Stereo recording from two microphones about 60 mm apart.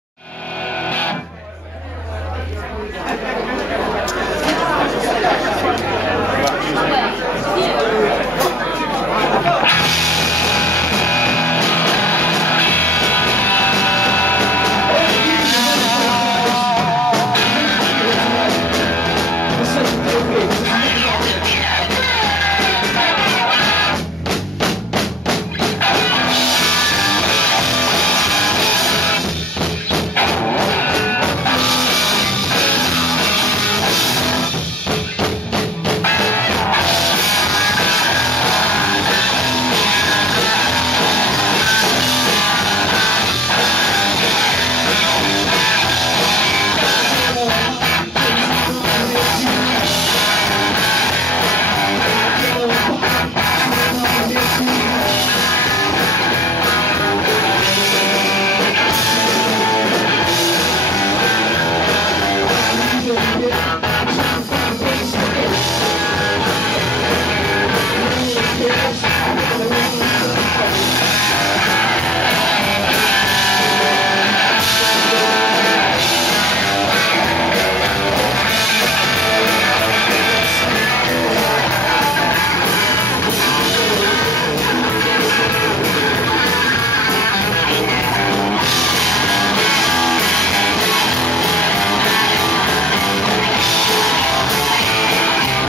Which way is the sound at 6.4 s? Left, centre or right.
Centre.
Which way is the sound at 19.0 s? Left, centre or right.
Centre.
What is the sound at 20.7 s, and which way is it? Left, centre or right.
Music, left.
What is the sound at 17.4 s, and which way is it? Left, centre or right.
Music, left.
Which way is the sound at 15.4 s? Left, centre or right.
Centre.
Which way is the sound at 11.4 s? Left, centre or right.
Left.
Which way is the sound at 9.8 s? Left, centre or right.
Centre.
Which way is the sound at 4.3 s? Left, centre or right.
Centre.